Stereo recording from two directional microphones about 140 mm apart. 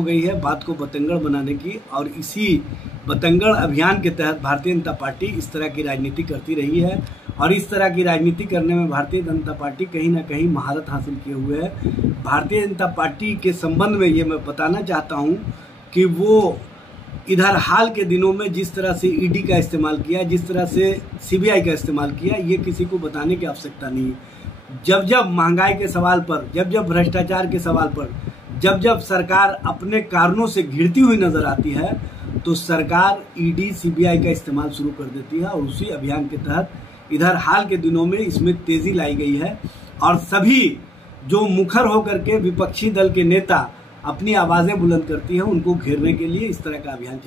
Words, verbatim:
हो गई है बात को बतंगड़ बनाने की, और इसी बतंगड़ अभियान के तहत भारतीय जनता पार्टी इस तरह की राजनीति करती रही है। और इस तरह की राजनीति करने में भारतीय जनता पार्टी कहीं ना कहीं महारत हासिल किए हुए है। भारतीय जनता पार्टी के संबंध में ये मैं बताना चाहता हूँ कि वो इधर हाल के दिनों में जिस तरह से ईडी का इस्तेमाल किया, जिस तरह से सीबीआई का इस्तेमाल किया, ये किसी को बताने की आवश्यकता नहीं है। जब जब महंगाई के सवाल पर, जब जब भ्रष्टाचार के सवाल पर, जब जब सरकार अपने कारणों से घिरती हुई नजर आती है तो सरकार ईडी सीबीआई का इस्तेमाल शुरू कर देती है। और उसी अभियान के तहत इधर हाल के दिनों में इसमें तेजी लाई गई है और सभी जो मुखर होकर के विपक्षी दल के नेता अपनी आवाजें बुलंद करती हैं उनको घेरने के लिए इस तरह का अभियान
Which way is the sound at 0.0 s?
5° left (ahead or behind).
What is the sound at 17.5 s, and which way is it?
Speech, 15° left (ahead or behind).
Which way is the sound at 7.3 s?
15° left (ahead or behind).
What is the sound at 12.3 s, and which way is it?
A man's voice, 20° left (ahead or behind).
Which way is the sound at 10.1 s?
10° left (ahead or behind).